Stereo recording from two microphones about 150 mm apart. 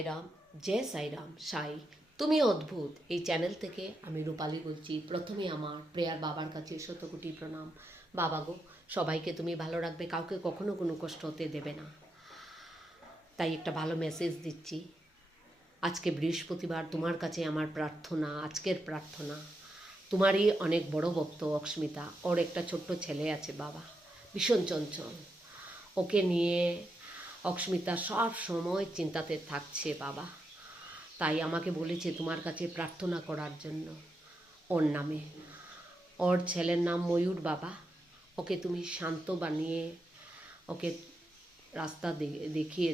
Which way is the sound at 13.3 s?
Centre (ahead or behind).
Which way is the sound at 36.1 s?
5° right (ahead or behind).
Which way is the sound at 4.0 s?
20° right (ahead or behind).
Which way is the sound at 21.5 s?
5° right (ahead or behind).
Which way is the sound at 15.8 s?
Centre (ahead or behind).